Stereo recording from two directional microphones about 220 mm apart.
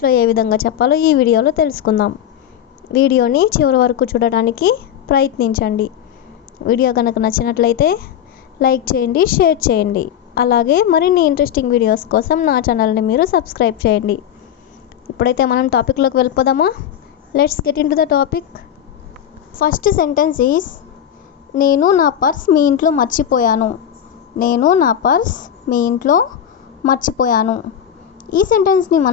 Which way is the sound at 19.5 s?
40° left (ahead or behind).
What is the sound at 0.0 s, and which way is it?
A woman's voice, 40° left (ahead or behind).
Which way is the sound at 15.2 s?
45° left (ahead or behind).